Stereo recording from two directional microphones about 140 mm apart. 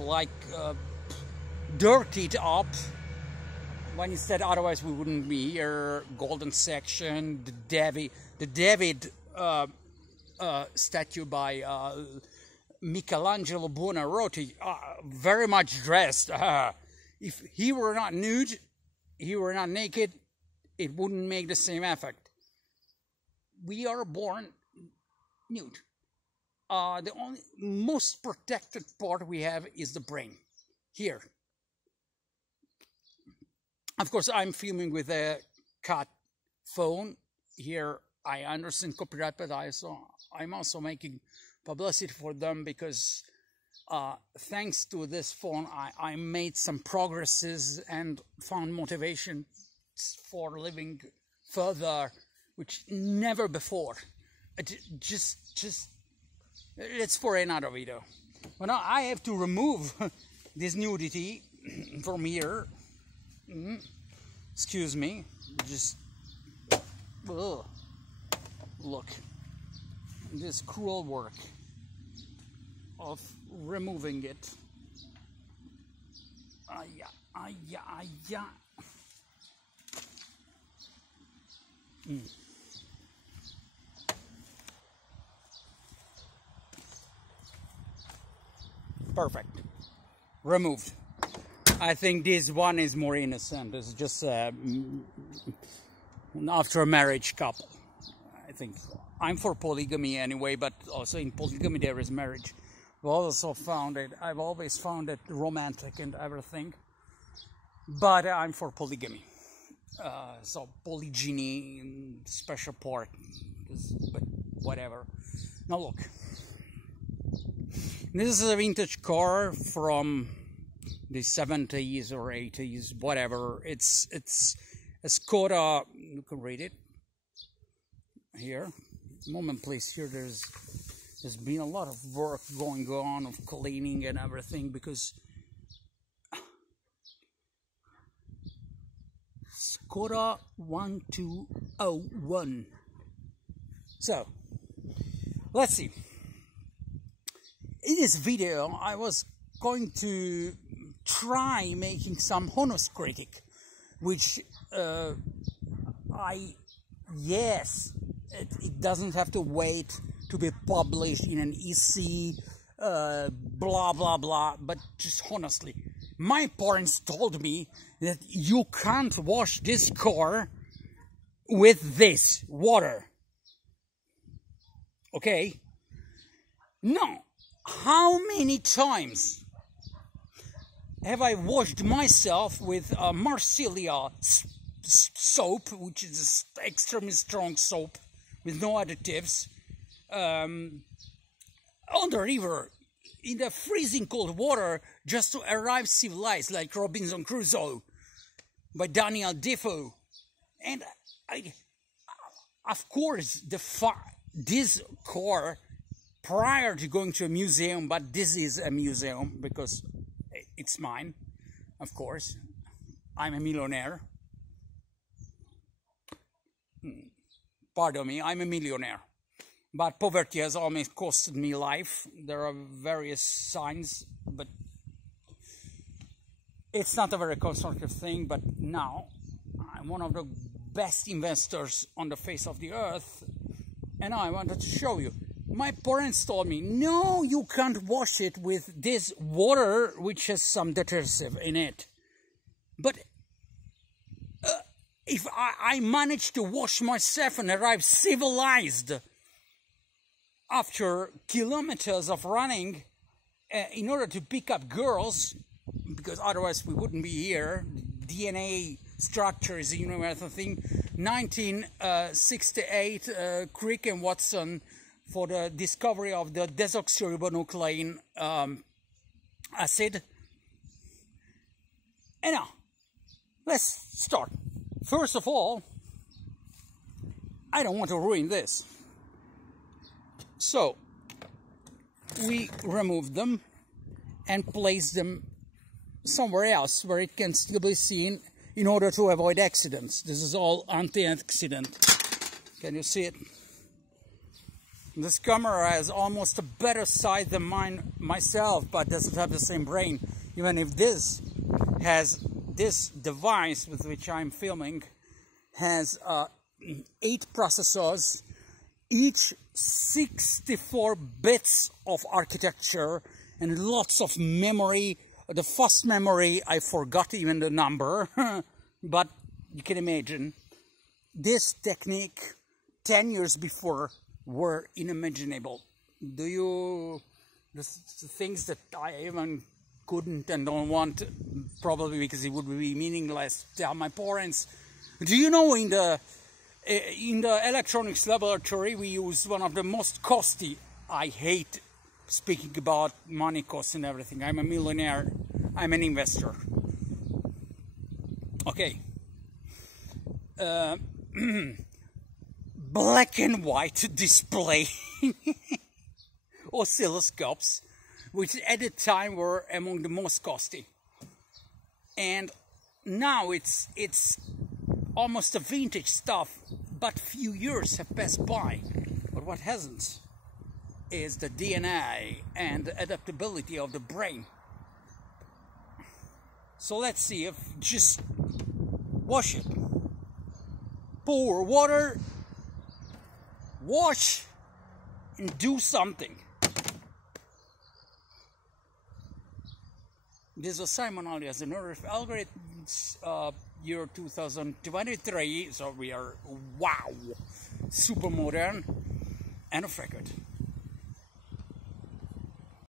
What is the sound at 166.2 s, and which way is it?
Speech, 15° right (ahead or behind).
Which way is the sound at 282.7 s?
Centre (ahead or behind).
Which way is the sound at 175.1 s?
5° left (ahead or behind).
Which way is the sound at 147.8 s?
20° right (ahead or behind).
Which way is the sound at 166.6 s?
30° right (ahead or behind).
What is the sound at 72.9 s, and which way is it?
Speech, 25° right (ahead or behind).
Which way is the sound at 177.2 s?
15° right (ahead or behind).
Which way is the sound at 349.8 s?
25° right (ahead or behind).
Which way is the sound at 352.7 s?
15° right (ahead or behind).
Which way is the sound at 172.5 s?
5° left (ahead or behind).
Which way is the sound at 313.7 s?
45° right (ahead or behind).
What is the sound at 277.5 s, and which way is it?
Speech, 20° right (ahead or behind).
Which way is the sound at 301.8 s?
5° right (ahead or behind).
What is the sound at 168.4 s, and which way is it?
Speech, 5° left (ahead or behind).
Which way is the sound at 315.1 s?
50° right (ahead or behind).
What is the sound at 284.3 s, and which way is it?
Speech, 15° right (ahead or behind).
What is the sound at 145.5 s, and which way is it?
Speech, centre (ahead or behind).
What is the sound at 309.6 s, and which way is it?
Speech, 20° right (ahead or behind).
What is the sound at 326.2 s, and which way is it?
Mantra, 5° right (ahead or behind).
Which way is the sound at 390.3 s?
Centre (ahead or behind).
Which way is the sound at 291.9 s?
15° right (ahead or behind).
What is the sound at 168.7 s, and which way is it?
Speech, 15° left (ahead or behind).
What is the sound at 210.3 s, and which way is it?
Speech, centre (ahead or behind).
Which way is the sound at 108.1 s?
15° right (ahead or behind).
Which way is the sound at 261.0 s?
10° right (ahead or behind).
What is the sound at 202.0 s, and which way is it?
Speech, 10° right (ahead or behind).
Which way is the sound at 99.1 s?
5° left (ahead or behind).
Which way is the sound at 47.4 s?
20° right (ahead or behind).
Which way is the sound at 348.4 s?
5° right (ahead or behind).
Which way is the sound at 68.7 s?
20° right (ahead or behind).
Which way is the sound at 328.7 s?
15° right (ahead or behind).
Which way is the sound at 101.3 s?
5° right (ahead or behind).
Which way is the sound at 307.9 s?
20° right (ahead or behind).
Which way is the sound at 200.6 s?
5° right (ahead or behind).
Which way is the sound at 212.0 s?
15° right (ahead or behind).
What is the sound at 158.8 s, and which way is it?
Speech, 25° right (ahead or behind).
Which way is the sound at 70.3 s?
30° right (ahead or behind).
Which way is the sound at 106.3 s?
10° right (ahead or behind).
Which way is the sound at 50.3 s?
Centre (ahead or behind).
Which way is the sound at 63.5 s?
5° left (ahead or behind).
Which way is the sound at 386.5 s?
45° left (ahead or behind).